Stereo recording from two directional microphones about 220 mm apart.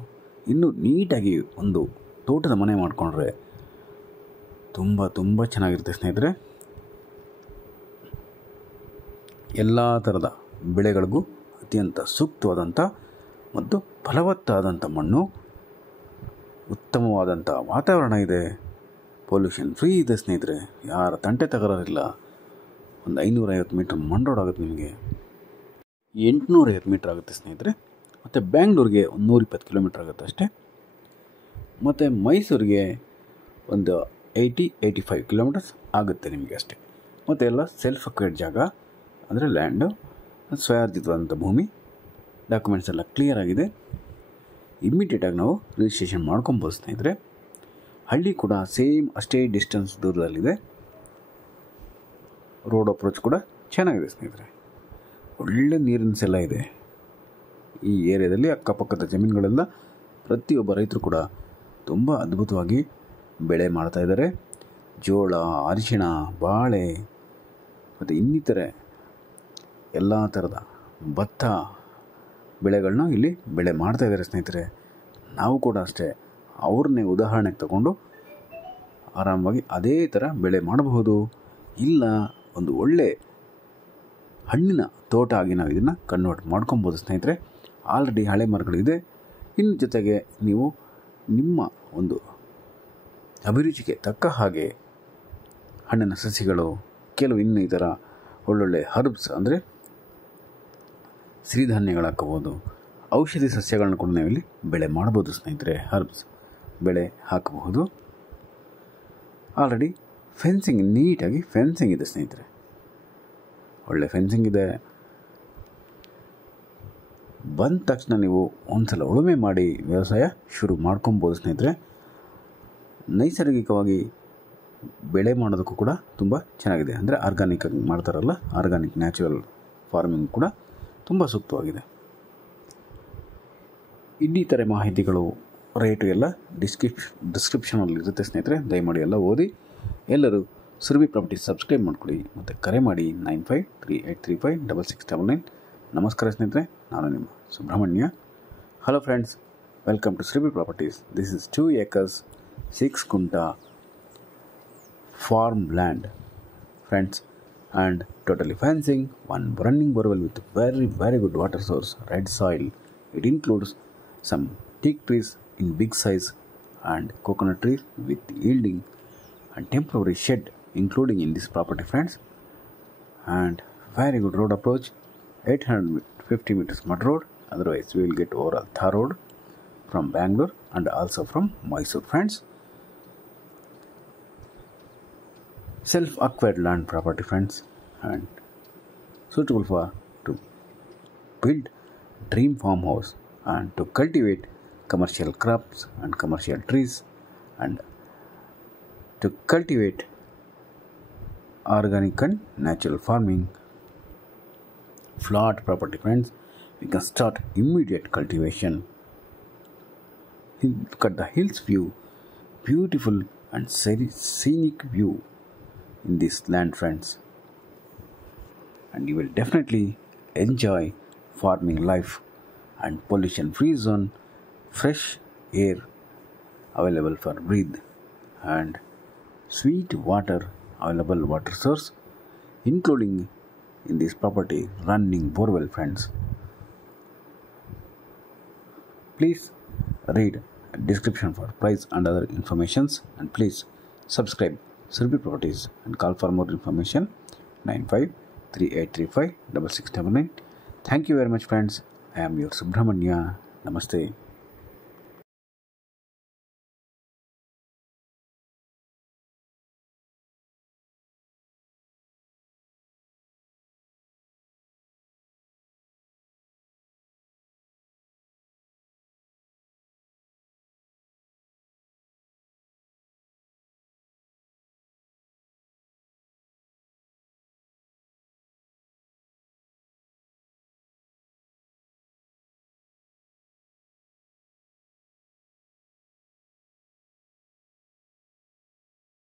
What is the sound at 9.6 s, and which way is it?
Speech, 5° left (ahead or behind).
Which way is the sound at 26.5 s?
20° left (ahead or behind).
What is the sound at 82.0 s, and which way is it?
Speech, 20° left (ahead or behind).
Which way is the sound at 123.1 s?
10° left (ahead or behind).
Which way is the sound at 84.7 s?
15° left (ahead or behind).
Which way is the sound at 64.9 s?
10° left (ahead or behind).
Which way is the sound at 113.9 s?
10° left (ahead or behind).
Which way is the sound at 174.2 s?
Centre (ahead or behind).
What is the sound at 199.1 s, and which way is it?
Speech, 10° left (ahead or behind).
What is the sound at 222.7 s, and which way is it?
Speech, centre (ahead or behind).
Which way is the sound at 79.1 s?
15° left (ahead or behind).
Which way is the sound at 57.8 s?
5° left (ahead or behind).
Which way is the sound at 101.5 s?
15° left (ahead or behind).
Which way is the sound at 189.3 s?
10° left (ahead or behind).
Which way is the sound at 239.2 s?
10° left (ahead or behind).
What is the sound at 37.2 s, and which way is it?
Speech, 10° left (ahead or behind).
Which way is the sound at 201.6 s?
15° left (ahead or behind).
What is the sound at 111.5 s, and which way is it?
Speech, 10° left (ahead or behind).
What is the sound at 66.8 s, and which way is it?
Speech, 15° left (ahead or behind).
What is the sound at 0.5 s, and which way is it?
Speech, 10° left (ahead or behind).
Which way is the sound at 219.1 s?
5° left (ahead or behind).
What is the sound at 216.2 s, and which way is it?
Speech, 10° left (ahead or behind).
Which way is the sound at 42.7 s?
10° left (ahead or behind).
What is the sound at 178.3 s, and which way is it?
Speech, 5° left (ahead or behind).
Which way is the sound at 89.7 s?
15° left (ahead or behind).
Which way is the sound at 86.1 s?
Centre (ahead or behind).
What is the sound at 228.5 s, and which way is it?
Speech, 10° right (ahead or behind).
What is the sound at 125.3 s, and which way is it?
Speech, 5° left (ahead or behind).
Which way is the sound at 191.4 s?
15° left (ahead or behind).